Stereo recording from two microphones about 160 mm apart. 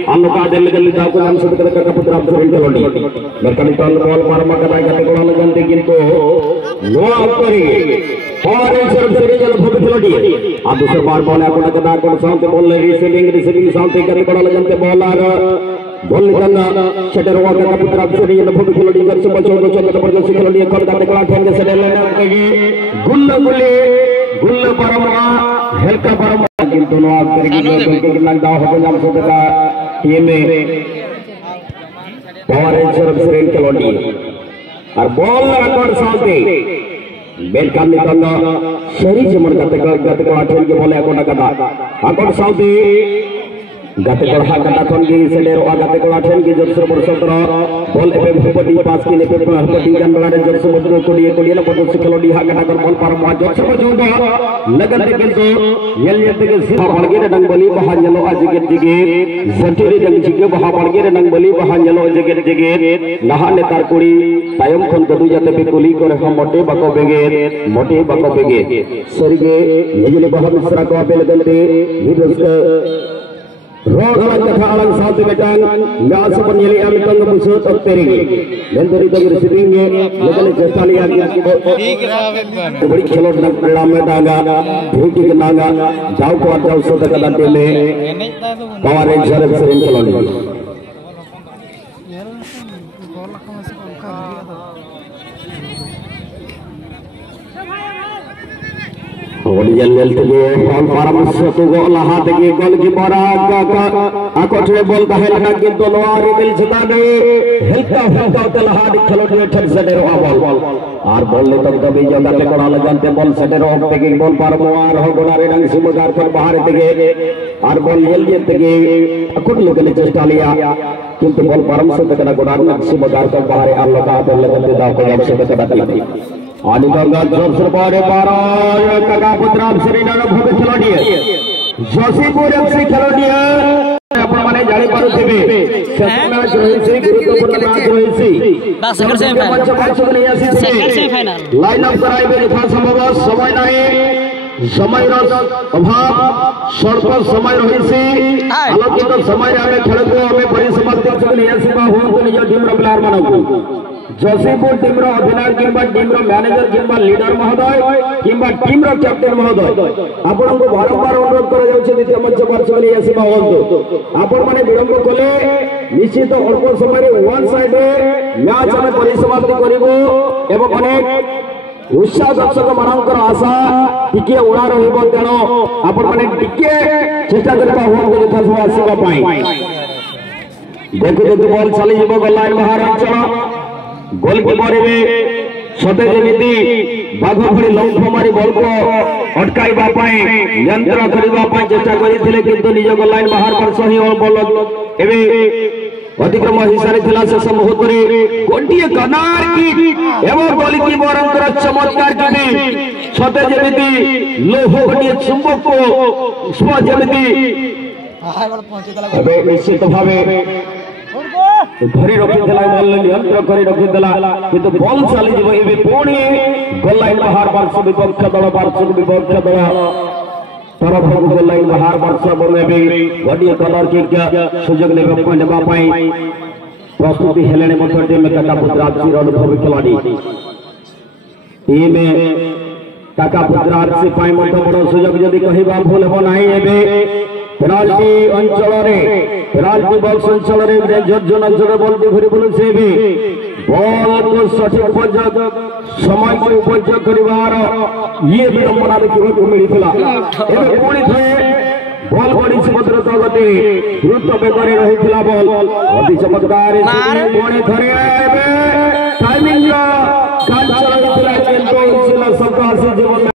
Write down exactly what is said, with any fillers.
Anuka jeli-jeli jauh kan sedekat keputra besar Joloni. Mereka ditolong bol para makan ayat ekonomi ganti gitu. Noah peri. Orang serba-serba jalan bagi Joloni. Abu serbar bola aku nak kena aku sampai bola receiving receiving sampai kali bola ganti bola. Bola kena seter warga keputra besar jalan bagi Joloni. Kan semua contoh-contoh berjasa Joloni yang kau tak kelar dengan seter lain lagi. Gula gule, gula para makan, helka para makan. Gitu Noah peri gitu kita dah hobi jam sedekat. Tim Power Ranger Sering Kelodi और ball लगाकर साथे बेलकाम निकलना शरीर जमन करते करते को आठन के बॉल अकोटा कटा अकोट साथे गते को हाथ कटा कौन की सेलेर और गते को आठन की जोर से बरसोतरा बॉल एपे भूपति पास की नेपे भूपति जान बड़ा जोर से बदलो कोडिये कोडिये ना बदलो से Kelodi हाथ कटा कर बॉल पर मार जोर से बरसोता लगन के तो यल यल के सिर बलगे रंग बली बहान जलो आज के दिगे जंतुरी रंग जिगे बहा बलगे रंग बली बहान जलो आज के दिगे नहा नेतार कुड़ी तायम खन कदू जाते पे कुली करे हम मोटे बको बेगे मोटे बको बेगे सरिगे यजले बहा मिश्रा को बेल गंते निरस्त रोगाlan kata alang satu betang nggak sepenuhnya yang mitang ngebusut terteri dan dari itu bersibingnya legal jastali yang beri Kelodi nak beramai tangga bukti kenanga jauh kuat jauh sudah kedan tele Power Ranger Sering Kelodi Kelodi jel-jel tege ball param satu gol lahat tege gol keeper agak aku cuma ball kahel nak gitu Noah rebel cita deh helka helka terlahat Kelodi ter sedero ball ar ball le tak tapi jaga te kola lagan te ball sedero tege ball param ar ho gona redang simagar per bahar tege ar ball jel-jel tege aku legal cesta liya kintu ball param satu kena gona nak simagar per bahar ar loka ball legal te dah ko jam se kata tadi Aniganga जोर से बारे बारा कका पुत्र श्री नारायण भगत Kelodi Joshipur FC Kelodi अपन माने जाने पारो थे Satna Joshi गुरुत्वपूर्ण match Joshi second semifinal second semifinal line up कराइबे यथा संभव समय नाही समय अभाव स्वल्प समय रहिसी आलोकित समय आमे खेलको आमे परिसमाप्ति चले आसीबा हो निज टीम रो प्लेयर मानकु जोशीपुर टीम रो अधिनायक किंबा टीम रो मैनेजर किंबा लीडर महोदय किंबा टीम रो कैप्टन महोदय आपण को बारंबार अनुरोध करा जाउछे द्वितीय मंच पर चली आसीबा होंतो आपण माने विलंब कले निश्चित अल्प समय रे वन साइड रे मैच आमे परिसमाप्ति करिवो एवं अनेक उत्साह दर्शक मानकर आशा टिके उड़ा रहिबो तेनो आपण माने टिके चेष्टा करबा हो यथा सब आसीबा पाई देखो देखो बॉल चली जीवो लाइन बाहर चलो गोलकीपर सते जमीती बाघ भली लंफ मारी बॉल को अटकाइबा पाई नियंत्रण करबा पाई चेष्टा करिथिले किंतु निज लाइन बाहर पर सही और बॉल एबे अतिक्रम हिसारे थिला शेष मुहूर्त रे गोटिए कनार की एवं गोलकीपर अंतर चमत्कार की सते जमीती लोह गोटिए चुंबक को स्व जमीती अबे निश्चित भावे धरी रखिला बॉल नियंत्रण करी रखिला किंतु बॉल चली जीव एबे पुणी गोल लाइन बाहर पार्श्व विपक्ष दल पार्श्व विपक्ष दल तरफ गोल लाइन बाहर पार्श्व बनेबे गोटिए कलर किक सुजोग नेबे पॉइंट नेबा पाई प्रस्तुति हेलेने मथर टीम काका पुत्र आरसी अनुभवी Kelodi टीम काका पुत्र आरसी पाई मत बड़ सुजोग जदि कहिबा भूल हो नाही एबे पेनाल्टी अंचल रे पेनाल्टी बॉक्स अंचल रे रेंजर जोन अंचल बॉल दी घुरी बोल से भी बॉल को सठिक उपयोग समय को उपयोग करिवार ये विडंबना देखिबा को मिलिथिला एबे पुणी थे बॉल बड़ी सुमद्र तगते द्रुत बेगरे रहिथिला बॉल अति चमत्कार पुणी थरे एबे टाइमिंग का कांचल रहिथिला किंतु सिला सब आसी जीवन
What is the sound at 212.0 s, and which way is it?
A man's voice, 35° right (ahead or behind).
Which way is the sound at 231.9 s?
30° right (ahead or behind).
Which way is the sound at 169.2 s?
35° right (ahead or behind).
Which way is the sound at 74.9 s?
50° right (ahead or behind).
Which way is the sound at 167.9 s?
40° right (ahead or behind).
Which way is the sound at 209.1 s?
40° right (ahead or behind).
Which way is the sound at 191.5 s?
5° right (ahead or behind).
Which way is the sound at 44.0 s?
40° right (ahead or behind).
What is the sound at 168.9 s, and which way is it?
A man's voice, 25° right (ahead or behind).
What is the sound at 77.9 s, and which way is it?
A man's voice, 25° right (ahead or behind).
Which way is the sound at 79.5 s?
50° right (ahead or behind).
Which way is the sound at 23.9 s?
25° right (ahead or behind).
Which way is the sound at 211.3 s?
25° right (ahead or behind).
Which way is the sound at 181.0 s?
15° right (ahead or behind).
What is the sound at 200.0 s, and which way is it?
A man's voice, 25° right (ahead or behind).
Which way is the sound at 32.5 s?
45° right (ahead or behind).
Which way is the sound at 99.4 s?
15° right (ahead or behind).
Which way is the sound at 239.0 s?
40° right (ahead or behind).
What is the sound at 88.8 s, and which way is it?
A man's voice, 15° right (ahead or behind).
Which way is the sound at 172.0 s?
35° right (ahead or behind).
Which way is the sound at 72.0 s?
35° right (ahead or behind).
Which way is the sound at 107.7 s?
45° right (ahead or behind).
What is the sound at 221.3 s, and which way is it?
A man's voice, 35° right (ahead or behind).